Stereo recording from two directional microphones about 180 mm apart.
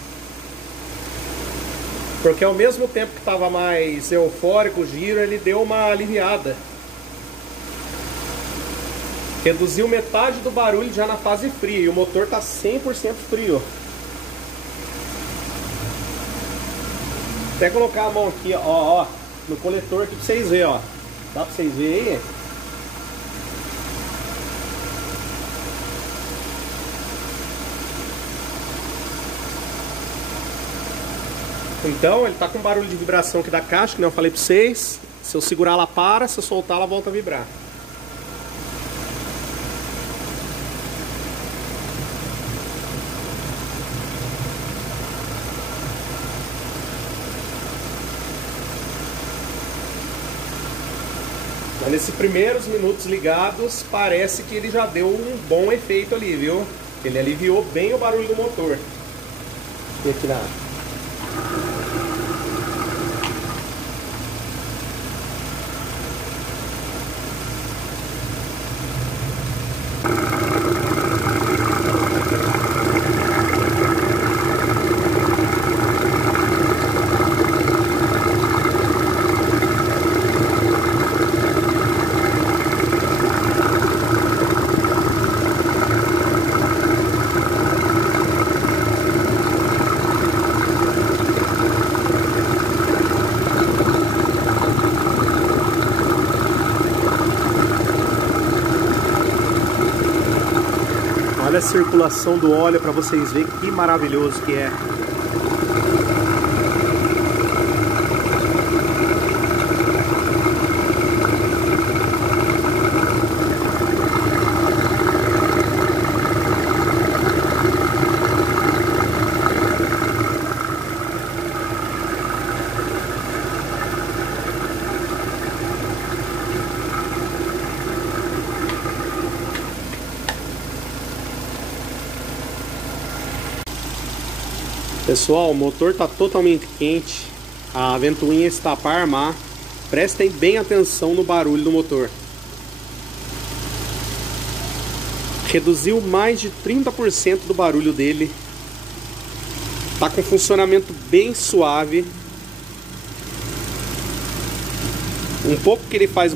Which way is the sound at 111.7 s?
35° left (ahead or behind).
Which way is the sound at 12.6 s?
35° right (ahead or behind).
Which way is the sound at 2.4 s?
55° right (ahead or behind).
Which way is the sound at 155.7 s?
Centre (ahead or behind).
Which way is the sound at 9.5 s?
55° right (ahead or behind).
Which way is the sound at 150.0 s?
Centre (ahead or behind).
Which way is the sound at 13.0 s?
25° right (ahead or behind).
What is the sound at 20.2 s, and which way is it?
Speech, 40° right (ahead or behind).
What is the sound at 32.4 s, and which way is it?
Speech, 55° right (ahead or behind).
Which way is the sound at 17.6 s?
55° right (ahead or behind).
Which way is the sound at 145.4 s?
5° right (ahead or behind).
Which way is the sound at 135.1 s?
5° right (ahead or behind).